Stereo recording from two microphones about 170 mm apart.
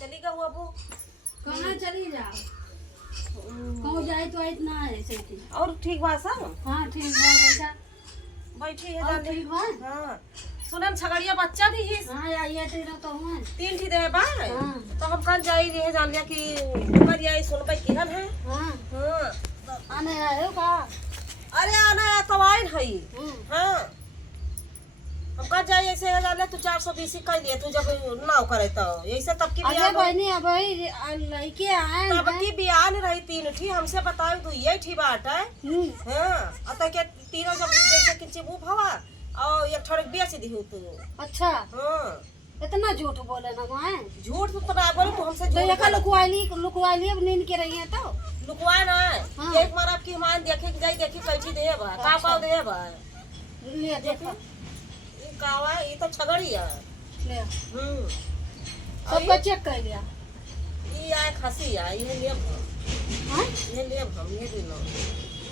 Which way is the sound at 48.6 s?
10° left (ahead or behind).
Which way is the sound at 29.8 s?
Centre (ahead or behind).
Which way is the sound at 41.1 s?
Centre (ahead or behind).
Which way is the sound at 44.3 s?
10° left (ahead or behind).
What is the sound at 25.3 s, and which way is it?
Speech, 10° left (ahead or behind).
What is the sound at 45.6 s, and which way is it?
A woman's voice, centre (ahead or behind).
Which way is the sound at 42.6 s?
Centre (ahead or behind).